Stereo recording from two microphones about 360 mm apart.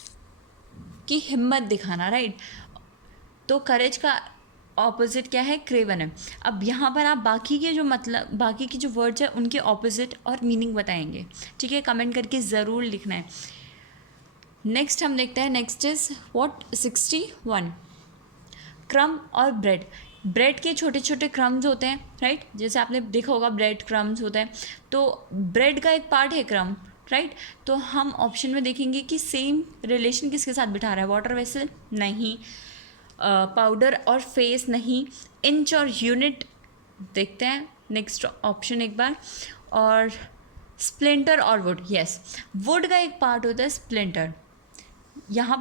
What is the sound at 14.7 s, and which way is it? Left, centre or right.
A woman's voice, centre.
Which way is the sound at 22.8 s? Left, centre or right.
Centre.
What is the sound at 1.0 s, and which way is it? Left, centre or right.
A woman's voice, centre.